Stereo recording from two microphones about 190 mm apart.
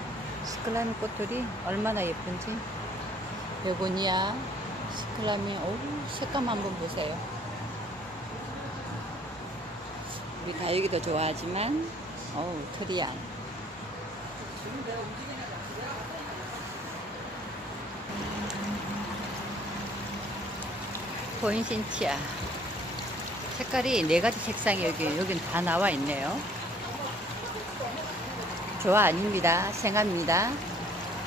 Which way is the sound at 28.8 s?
10° right (ahead or behind).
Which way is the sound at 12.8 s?
20° right (ahead or behind).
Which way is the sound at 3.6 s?
20° right (ahead or behind).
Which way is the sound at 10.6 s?
30° right (ahead or behind).